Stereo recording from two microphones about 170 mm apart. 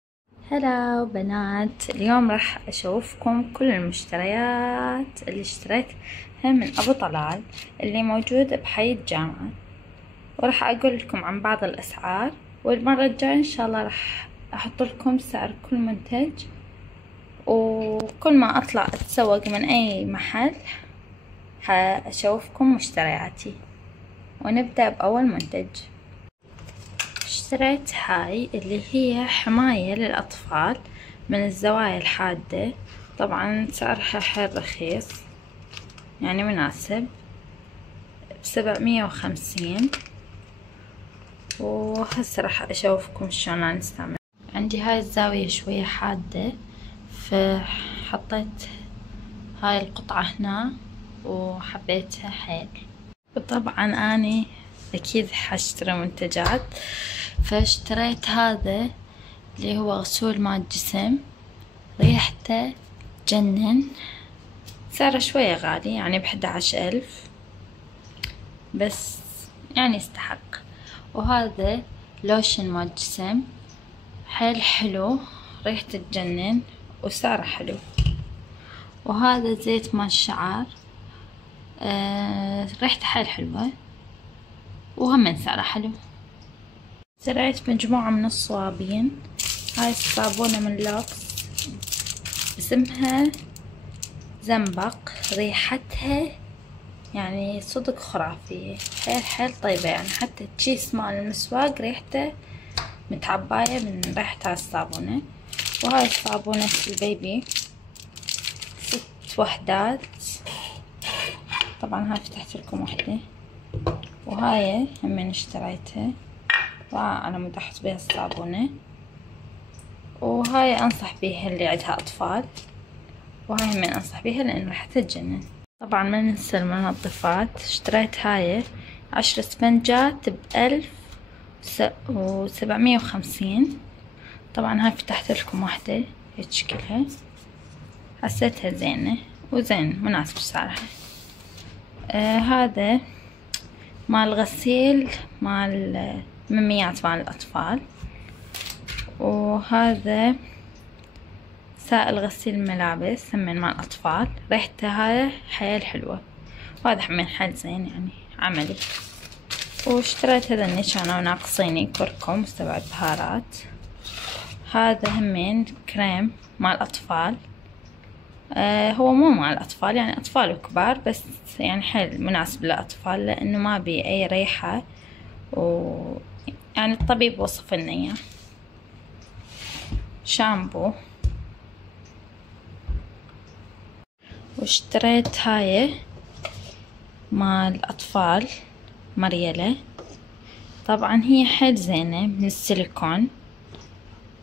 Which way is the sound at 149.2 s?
10° left (ahead or behind).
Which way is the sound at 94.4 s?
Centre (ahead or behind).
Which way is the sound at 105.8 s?
15° left (ahead or behind).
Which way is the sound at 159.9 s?
15° left (ahead or behind).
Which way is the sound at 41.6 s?
15° left (ahead or behind).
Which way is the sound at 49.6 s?
5° left (ahead or behind).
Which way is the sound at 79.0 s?
5° left (ahead or behind).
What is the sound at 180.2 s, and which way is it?
Speech, 5° left (ahead or behind).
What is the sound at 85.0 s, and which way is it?
A woman's voice, 5° left (ahead or behind).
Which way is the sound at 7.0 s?
10° right (ahead or behind).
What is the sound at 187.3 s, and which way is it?
A woman's voice, 10° left (ahead or behind).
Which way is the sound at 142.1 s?
5° left (ahead or behind).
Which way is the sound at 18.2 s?
15° right (ahead or behind).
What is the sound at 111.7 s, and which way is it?
Speech, 10° left (ahead or behind).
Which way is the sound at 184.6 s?
Centre (ahead or behind).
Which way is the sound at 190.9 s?
10° left (ahead or behind).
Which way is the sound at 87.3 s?
5° left (ahead or behind).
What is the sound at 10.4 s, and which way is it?
A woman's voice, 15° right (ahead or behind).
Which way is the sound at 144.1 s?
Centre (ahead or behind).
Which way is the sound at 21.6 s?
15° right (ahead or behind).